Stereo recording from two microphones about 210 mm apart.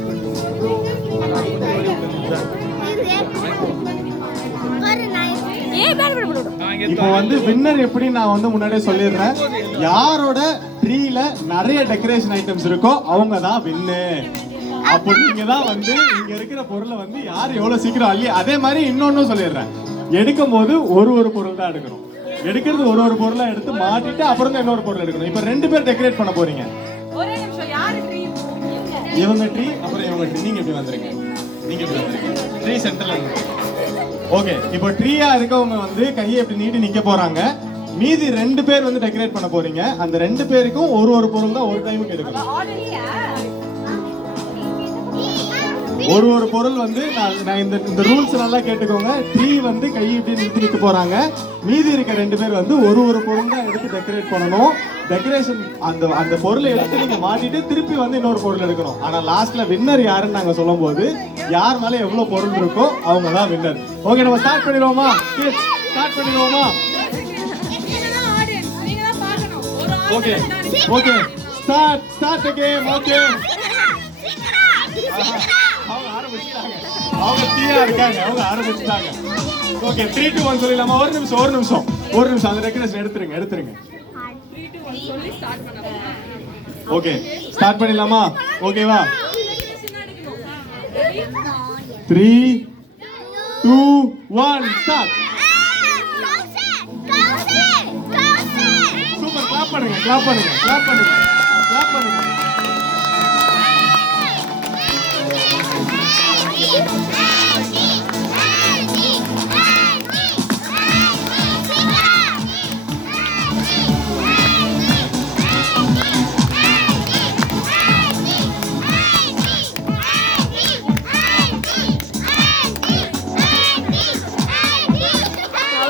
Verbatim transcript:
இப்போ வந்து வின்னர் எப்படி நான் வந்து முன்னாடியே சொல்லிடுறேன். யாரோட ட்ரீல நிறைய டெக்கரேஷன் ஐட்டம்ஸ் இருக்கோ அவங்க தான் வின்னு. அப்போ நீங்க தான் வந்து இங்க இருக்கிற பொருளை வந்து யார் எவ்வளவு சீக்கிரம் அள்ளி. அதே மாதிரி இன்னொன்னு சொல்லிடுறேன், எடுக்கும் போது ஒரு ஒரு பொருள் தான் எடுக்கணும். எடுக்கிறது ஒரு ஒரு பொருளா எடுத்து மாட்டிட்டு அப்புறம் தான் இன்னொரு பொருள் எடுக்கணும். இப்ப ரெண்டு பேர் டெக்கரேட் பண்ண போறீங்க. இவங்க ட்ரீ அப்புறம் இவங்க ட்ரீ. நீங்க எப்படி வந்துருங்க, நீங்க எப்படி வந்துருங்க ட்ரீ சென்டர்ல இருந்து. ஓகே, இப்போ ட்ரீயா இருக்கவங்க வந்து கையை எப்படி நீட்டி நிக்க போறாங்க. மீதி ரெண்டு பேர் வந்து டெக்கரேட் பண்ண போறீங்க. அந்த ரெண்டு பேருக்கும் ஒரு ஒரு பொருள் தான் ஒரு டைமுக்கு எடுக்கணும். ஒரு ஒரு பொருள் வந்து நான் இந்த இந்த ரூல்ஸ் நல்லா கேட்டுக்கோங்க. ட்ரீ வந்து கை இப்படி நிறுத்தி நிற்க போறாங்க. மீதி இருக்க ரெண்டு பேர் வந்து ஒரு ஒரு பொருள் தான் எடுத்து டெக்கரேட் பண்ணணும். டெக்கரேஷன் அந்த அந்த பொருளை எடுத்து நீங்க மாட்டிட்டு திருப்பி வந்து இன்னொரு பொருள் எடுக்கணும். ஆனா லாஸ்ட்ல வின்னர் யாருன்னு நாங்க சொல்லும் போது யார் மேல எவ்வளவு பொருள் இருக்கோ அவங்க தான் வின்னர். ஓகே, நம்ம start பண்ணிடுவோமா? Start பண்ணிடுவோமா? Okay okay start start the game. Okay, அவங்க ஆரம்பிச்சிட்டாங்க. அவங்க தீயா இருக்காங்க, அவங்க ஆரம்பிச்சிட்டாங்க. ஓகே, த்ரீ டூ ஒன் சொல்லிடலாமா? ஒரு நிமிஷம் ஒரு நிமிஷம் ஒரு நிமிஷம் அந்த டெக்கரேஷன் எடுத்துருங்க எடுத்துருங்க ஓகே, ஸ்டார்ட் பண்ணிடலாமா? ஓகேவா? Three two one start. Super, clap பண்ணுங்க கிளாப் பண்ணுங்க கிளாப் பண்ணுங்க கிளாப் பண்ணுங்க.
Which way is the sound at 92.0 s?
5° right (ahead or behind).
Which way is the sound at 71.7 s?
5° right (ahead or behind).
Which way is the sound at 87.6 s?
5° right (ahead or behind).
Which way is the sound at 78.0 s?
Centre (ahead or behind).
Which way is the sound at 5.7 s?
20° left (ahead or behind).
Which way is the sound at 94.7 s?
35° right (ahead or behind).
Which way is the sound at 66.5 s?
35° right (ahead or behind).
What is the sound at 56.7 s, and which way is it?
Speech, 70° left (ahead or behind).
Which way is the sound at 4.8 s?
65° left (ahead or behind).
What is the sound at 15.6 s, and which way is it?
A child's voice, 50° right (ahead or behind).